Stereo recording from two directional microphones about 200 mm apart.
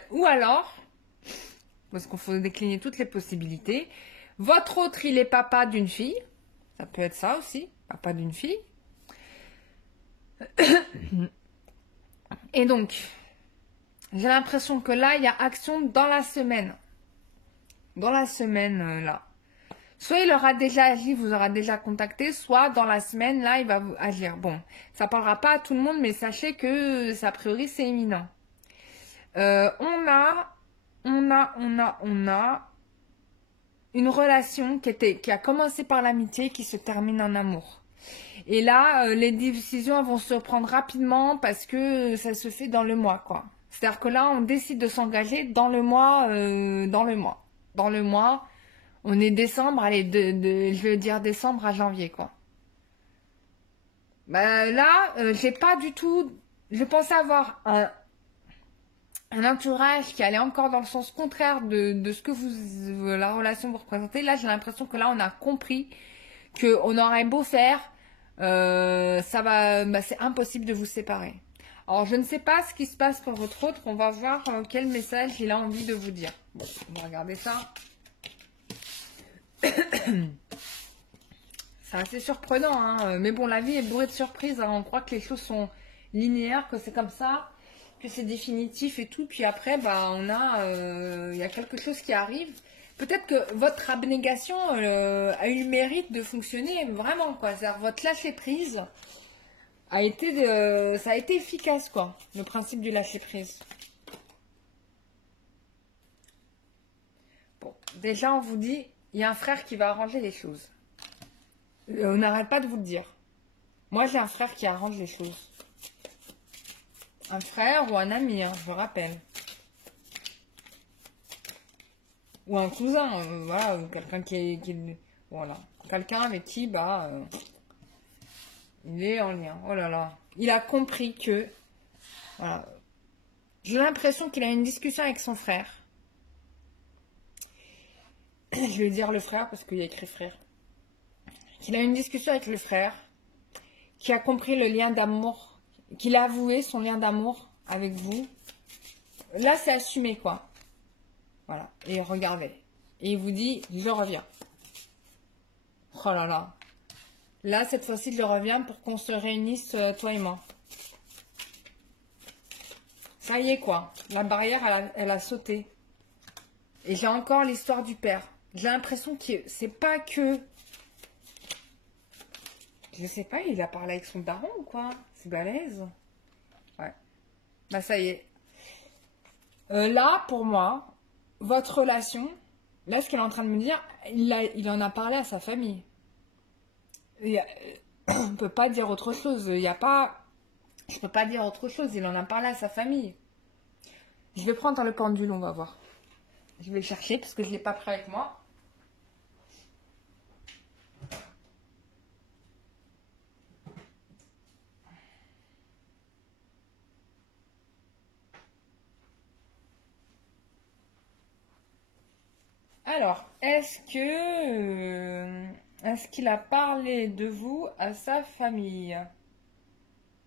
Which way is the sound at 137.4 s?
35° left (ahead or behind).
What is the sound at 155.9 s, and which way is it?
A woman's voice, 25° left (ahead or behind).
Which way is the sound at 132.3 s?
35° left (ahead or behind).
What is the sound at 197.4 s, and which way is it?
A woman's voice, 5° left (ahead or behind).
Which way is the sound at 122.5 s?
35° left (ahead or behind).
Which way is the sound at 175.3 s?
35° left (ahead or behind).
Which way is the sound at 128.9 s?
50° left (ahead or behind).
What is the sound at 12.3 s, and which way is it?
A woman's voice, 50° left (ahead or behind).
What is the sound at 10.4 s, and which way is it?
Speech, 50° left (ahead or behind).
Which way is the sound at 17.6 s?
40° left (ahead or behind).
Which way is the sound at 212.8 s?
40° left (ahead or behind).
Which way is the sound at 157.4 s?
40° left (ahead or behind).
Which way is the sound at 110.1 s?
45° left (ahead or behind).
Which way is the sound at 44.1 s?
45° left (ahead or behind).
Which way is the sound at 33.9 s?
50° left (ahead or behind).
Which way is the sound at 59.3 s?
50° left (ahead or behind).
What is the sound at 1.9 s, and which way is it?
Speech, 45° left (ahead or behind).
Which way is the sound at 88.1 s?
45° left (ahead or behind).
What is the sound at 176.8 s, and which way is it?
Speech, 45° left (ahead or behind).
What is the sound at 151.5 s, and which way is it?
A woman's voice, 35° left (ahead or behind).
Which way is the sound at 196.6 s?
55° left (ahead or behind).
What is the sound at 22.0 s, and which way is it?
A woman's voice, 45° left (ahead or behind).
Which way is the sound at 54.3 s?
45° left (ahead or behind).